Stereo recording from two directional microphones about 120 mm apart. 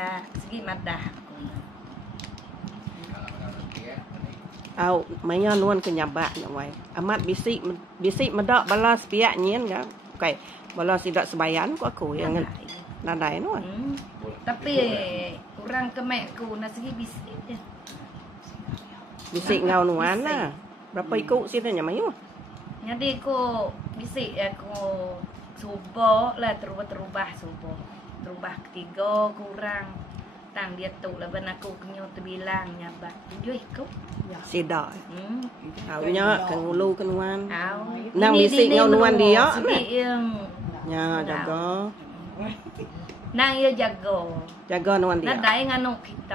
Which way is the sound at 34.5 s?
20° right (ahead or behind).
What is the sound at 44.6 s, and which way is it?
A woman's voice, 15° right (ahead or behind).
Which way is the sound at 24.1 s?
Centre (ahead or behind).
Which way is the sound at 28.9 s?
5° right (ahead or behind).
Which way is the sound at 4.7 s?
10° right (ahead or behind).